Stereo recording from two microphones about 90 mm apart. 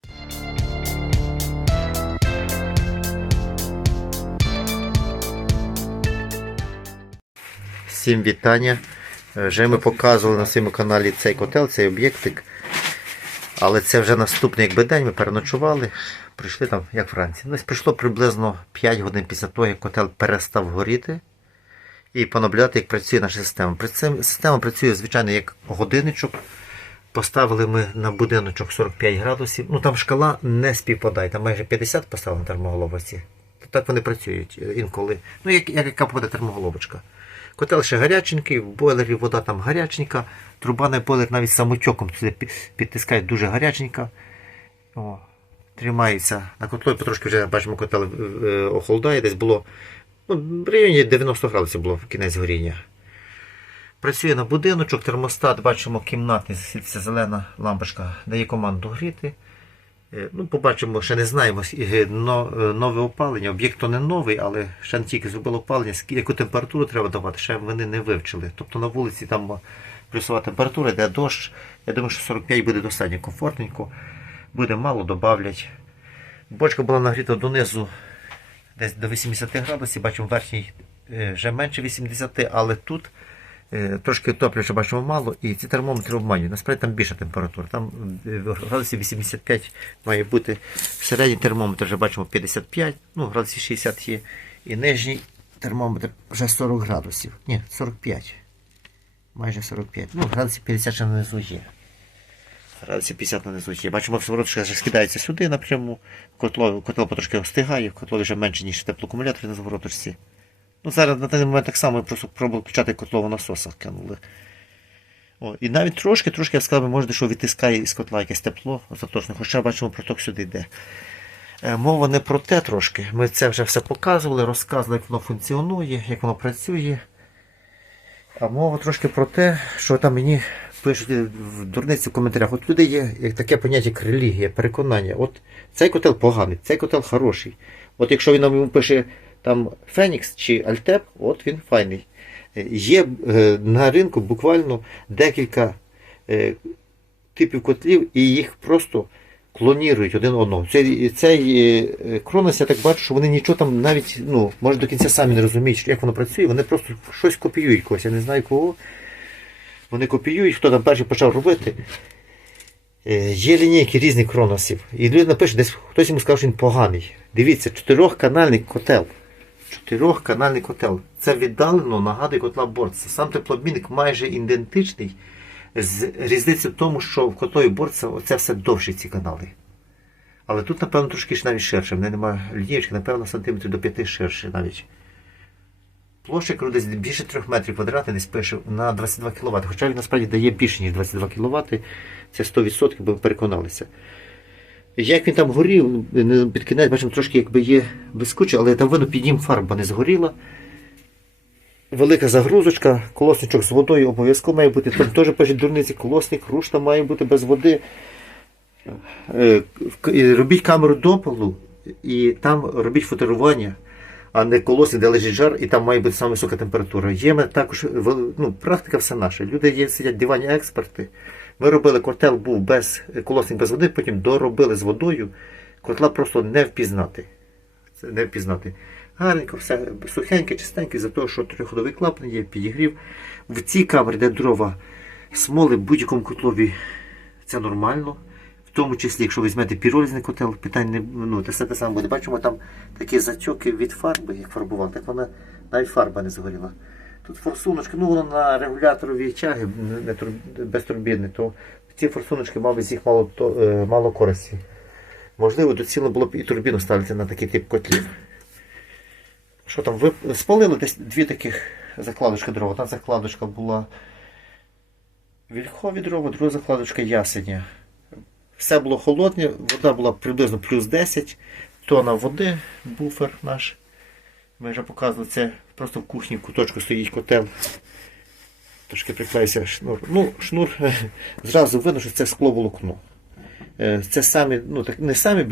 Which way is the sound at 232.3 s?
30° right (ahead or behind).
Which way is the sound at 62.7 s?
20° right (ahead or behind).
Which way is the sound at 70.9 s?
5° right (ahead or behind).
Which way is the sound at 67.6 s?
10° left (ahead or behind).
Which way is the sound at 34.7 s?
Centre (ahead or behind).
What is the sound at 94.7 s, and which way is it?
Speech, 20° right (ahead or behind).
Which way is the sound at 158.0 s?
20° right (ahead or behind).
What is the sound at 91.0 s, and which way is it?
Speech, 65° right (ahead or behind).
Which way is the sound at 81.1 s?
40° right (ahead or behind).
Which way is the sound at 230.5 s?
35° right (ahead or behind).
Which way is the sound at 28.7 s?
20° left (ahead or behind).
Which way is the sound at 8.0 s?
5° right (ahead or behind).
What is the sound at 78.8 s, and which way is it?
Speech, 45° right (ahead or behind).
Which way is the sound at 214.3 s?
30° right (ahead or behind).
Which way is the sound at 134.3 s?
20° right (ahead or behind).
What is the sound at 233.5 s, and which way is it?
Speech, centre (ahead or behind).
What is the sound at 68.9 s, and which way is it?
Speech, 20° right (ahead or behind).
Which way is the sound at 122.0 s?
35° right (ahead or behind).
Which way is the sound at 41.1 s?
15° left (ahead or behind).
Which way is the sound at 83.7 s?
35° right (ahead or behind).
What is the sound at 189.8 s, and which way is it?
Speech, 15° right (ahead or behind).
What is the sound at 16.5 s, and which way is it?
Speech, 15° left (ahead or behind).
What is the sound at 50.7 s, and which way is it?
Speech, centre (ahead or behind).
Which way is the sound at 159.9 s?
10° right (ahead or behind).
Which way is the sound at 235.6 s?
5° right (ahead or behind).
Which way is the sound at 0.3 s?
Centre (ahead or behind).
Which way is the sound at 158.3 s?
35° right (ahead or behind).